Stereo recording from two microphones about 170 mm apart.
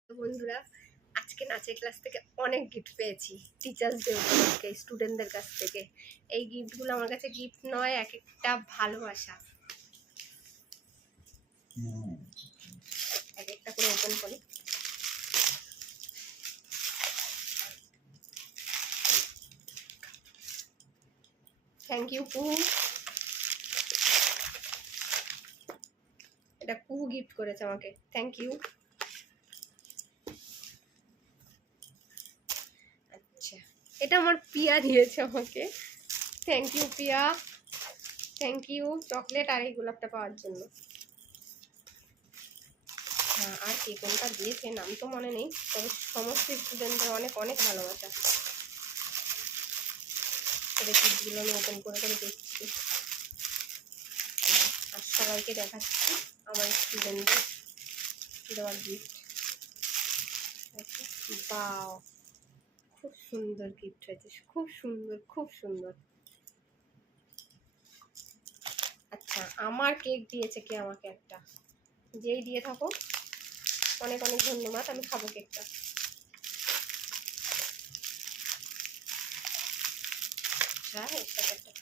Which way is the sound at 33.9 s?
15° left (ahead or behind).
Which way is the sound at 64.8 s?
25° left (ahead or behind).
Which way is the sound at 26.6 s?
20° left (ahead or behind).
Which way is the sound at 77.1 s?
Centre (ahead or behind).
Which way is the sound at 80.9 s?
Centre (ahead or behind).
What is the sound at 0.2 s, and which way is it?
A woman's voice, 10° left (ahead or behind).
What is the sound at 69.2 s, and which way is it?
Speech, 5° left (ahead or behind).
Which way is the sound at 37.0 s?
15° left (ahead or behind).